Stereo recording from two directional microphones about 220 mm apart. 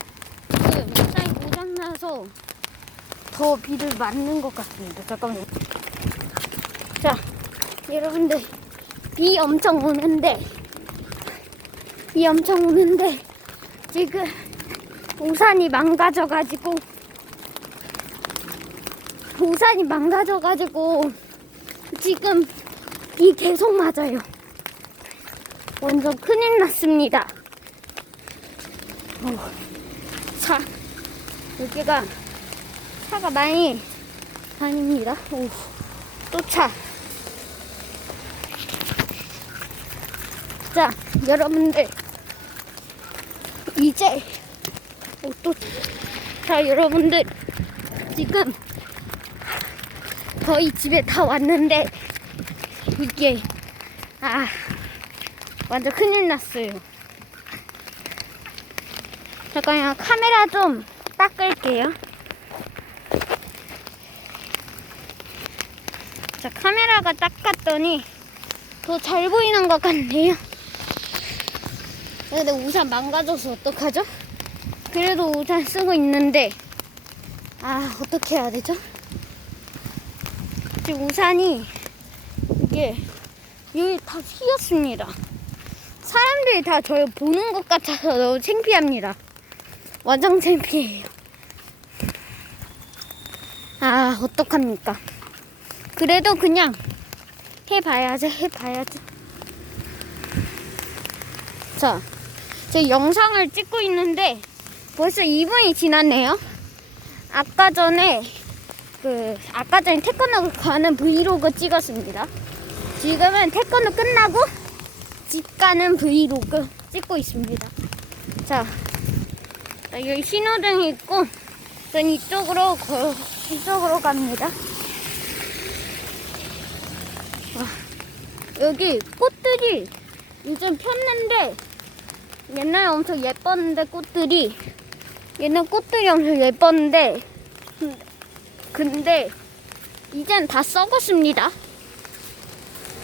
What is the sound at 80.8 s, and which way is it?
Speech, 5° right (ahead or behind).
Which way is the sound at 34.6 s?
15° right (ahead or behind).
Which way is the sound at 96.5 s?
20° right (ahead or behind).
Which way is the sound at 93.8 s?
15° right (ahead or behind).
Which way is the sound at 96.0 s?
5° right (ahead or behind).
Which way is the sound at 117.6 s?
10° right (ahead or behind).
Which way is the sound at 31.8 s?
10° right (ahead or behind).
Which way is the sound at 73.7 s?
15° right (ahead or behind).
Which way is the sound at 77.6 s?
10° right (ahead or behind).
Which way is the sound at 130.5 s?
25° right (ahead or behind).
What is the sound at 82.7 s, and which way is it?
Speech, 5° right (ahead or behind).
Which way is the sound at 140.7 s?
25° right (ahead or behind).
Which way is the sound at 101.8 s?
15° right (ahead or behind).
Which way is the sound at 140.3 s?
15° right (ahead or behind).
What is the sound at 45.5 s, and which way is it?
Speech, 5° right (ahead or behind).